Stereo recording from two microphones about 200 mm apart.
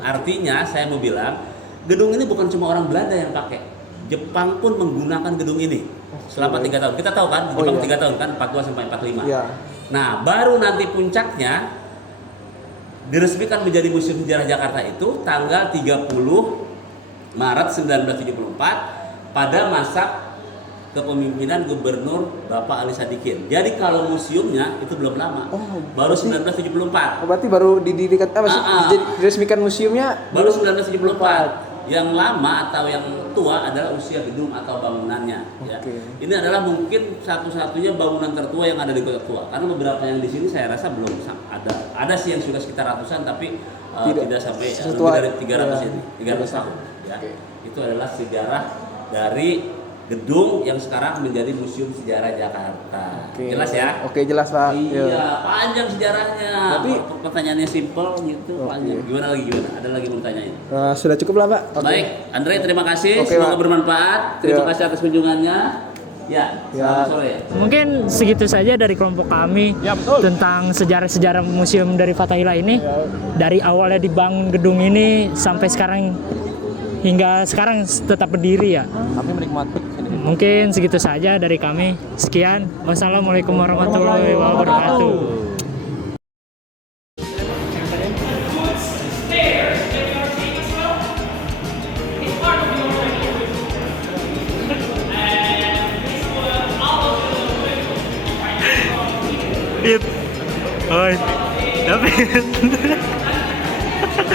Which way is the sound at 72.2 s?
35° right (ahead or behind).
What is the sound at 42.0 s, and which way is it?
A man's voice, 65° right (ahead or behind).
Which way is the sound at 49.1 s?
65° right (ahead or behind).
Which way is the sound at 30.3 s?
55° right (ahead or behind).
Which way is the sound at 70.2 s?
60° right (ahead or behind).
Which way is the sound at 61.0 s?
35° right (ahead or behind).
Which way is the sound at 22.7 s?
55° right (ahead or behind).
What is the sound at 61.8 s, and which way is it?
A man's voice, 55° right (ahead or behind).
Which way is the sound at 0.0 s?
60° right (ahead or behind).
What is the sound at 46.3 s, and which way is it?
A woman's voice, 60° right (ahead or behind).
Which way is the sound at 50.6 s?
60° right (ahead or behind).